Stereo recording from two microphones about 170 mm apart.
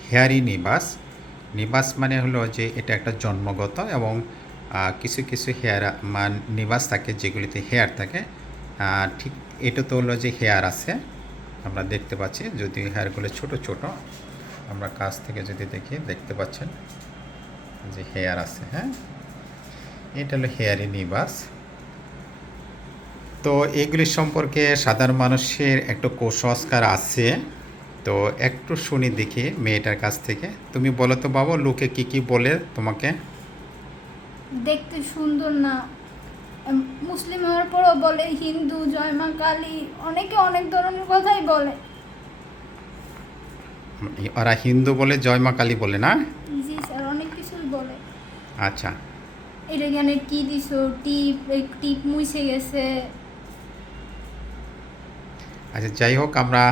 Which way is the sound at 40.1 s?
15° left (ahead or behind).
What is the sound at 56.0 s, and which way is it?
A man's voice, 5° left (ahead or behind).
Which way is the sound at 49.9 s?
45° left (ahead or behind).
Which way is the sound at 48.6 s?
5° left (ahead or behind).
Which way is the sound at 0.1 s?
5° left (ahead or behind).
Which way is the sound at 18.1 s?
5° left (ahead or behind).